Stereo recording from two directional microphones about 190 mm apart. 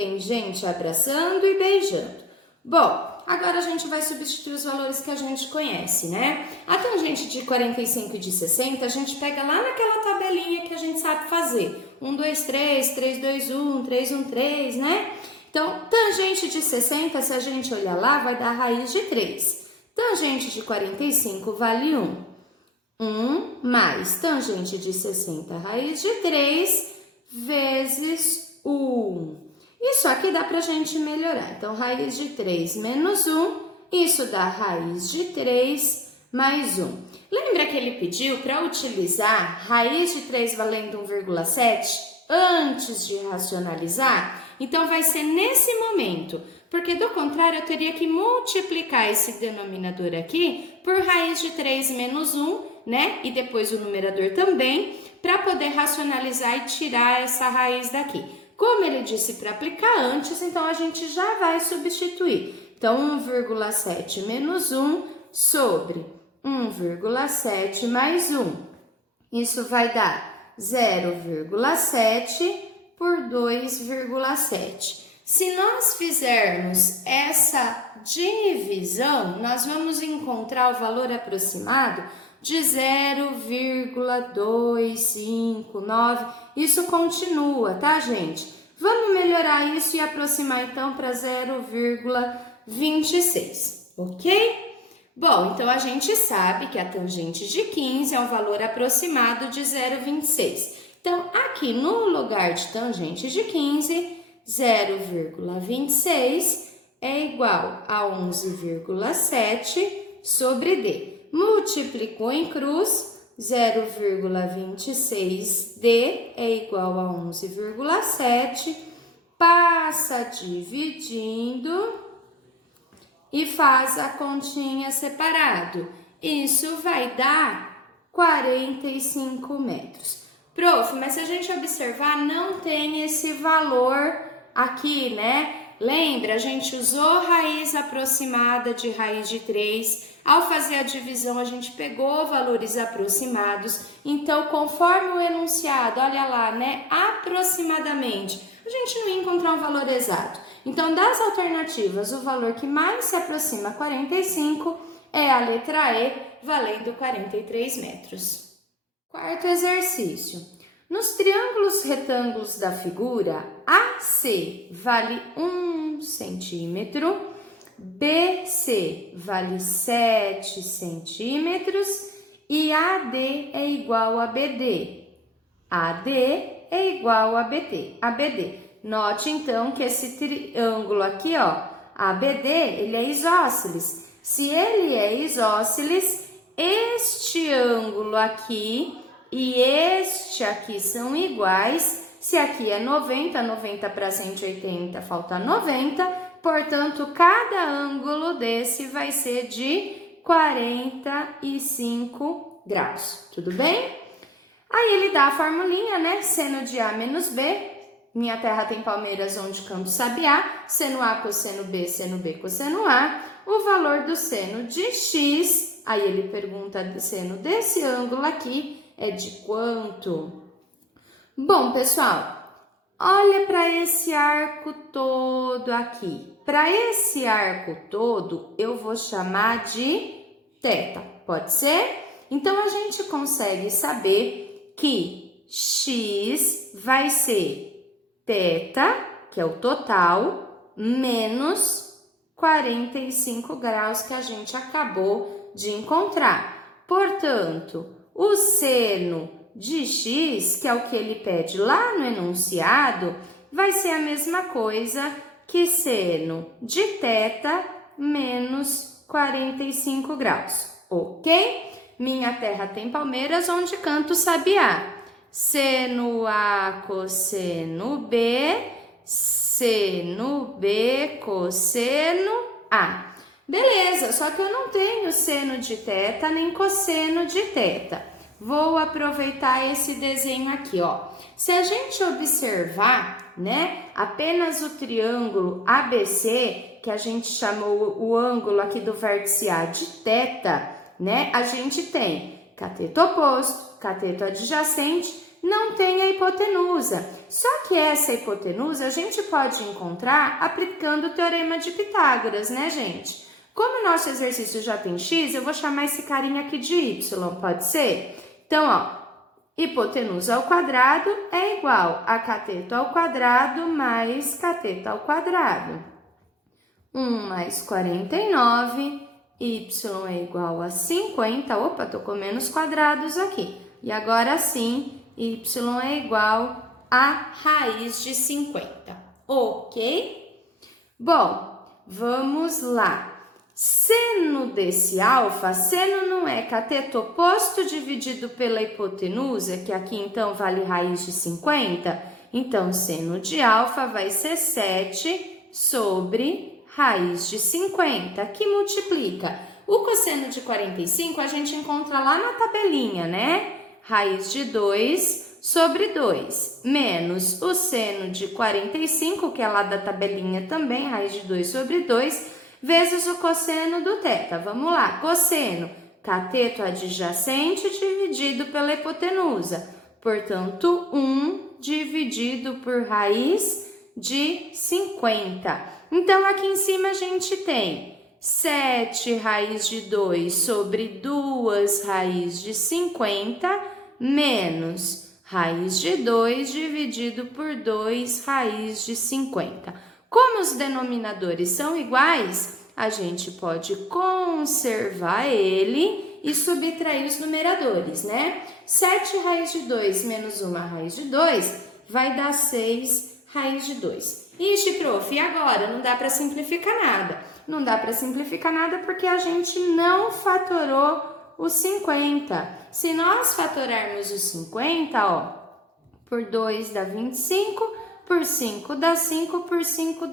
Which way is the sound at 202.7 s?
25° left (ahead or behind).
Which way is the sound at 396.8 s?
30° left (ahead or behind).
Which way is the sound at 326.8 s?
20° left (ahead or behind).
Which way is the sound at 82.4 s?
30° left (ahead or behind).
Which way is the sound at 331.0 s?
15° left (ahead or behind).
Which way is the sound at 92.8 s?
30° left (ahead or behind).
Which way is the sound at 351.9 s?
20° left (ahead or behind).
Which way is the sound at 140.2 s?
35° left (ahead or behind).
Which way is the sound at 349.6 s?
30° left (ahead or behind).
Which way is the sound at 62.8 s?
15° left (ahead or behind).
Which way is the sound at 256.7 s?
10° left (ahead or behind).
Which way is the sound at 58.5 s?
30° left (ahead or behind).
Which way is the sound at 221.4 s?
20° left (ahead or behind).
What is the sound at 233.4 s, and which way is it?
A woman's voice, 15° left (ahead or behind).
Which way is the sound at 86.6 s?
20° left (ahead or behind).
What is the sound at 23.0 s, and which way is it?
A woman's voice, 20° left (ahead or behind).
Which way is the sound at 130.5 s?
35° left (ahead or behind).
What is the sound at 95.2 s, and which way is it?
A woman's voice, 35° left (ahead or behind).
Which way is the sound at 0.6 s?
25° left (ahead or behind).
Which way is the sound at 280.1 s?
25° left (ahead or behind).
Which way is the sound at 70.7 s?
15° left (ahead or behind).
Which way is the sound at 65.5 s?
20° left (ahead or behind).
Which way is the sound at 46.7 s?
35° left (ahead or behind).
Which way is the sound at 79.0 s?
40° left (ahead or behind).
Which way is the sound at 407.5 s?
20° left (ahead or behind).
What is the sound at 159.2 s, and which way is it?
A woman's voice, 20° left (ahead or behind).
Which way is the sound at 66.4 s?
15° left (ahead or behind).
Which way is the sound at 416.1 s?
10° left (ahead or behind).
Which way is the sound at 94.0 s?
40° left (ahead or behind).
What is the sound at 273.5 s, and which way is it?
A woman's voice, 25° left (ahead or behind).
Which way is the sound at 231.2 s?
20° left (ahead or behind).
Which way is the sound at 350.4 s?
30° left (ahead or behind).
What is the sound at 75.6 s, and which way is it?
A woman's voice, 40° left (ahead or behind).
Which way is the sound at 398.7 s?
25° left (ahead or behind).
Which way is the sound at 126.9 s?
30° left (ahead or behind).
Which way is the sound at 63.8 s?
20° left (ahead or behind).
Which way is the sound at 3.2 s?
25° left (ahead or behind).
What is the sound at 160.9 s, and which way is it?
A woman's voice, 15° left (ahead or behind).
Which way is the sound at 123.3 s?
25° left (ahead or behind).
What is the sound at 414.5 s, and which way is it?
A woman's voice, 10° left (ahead or behind).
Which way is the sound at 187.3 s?
5° left (ahead or behind).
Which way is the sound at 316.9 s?
5° left (ahead or behind).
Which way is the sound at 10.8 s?
30° left (ahead or behind).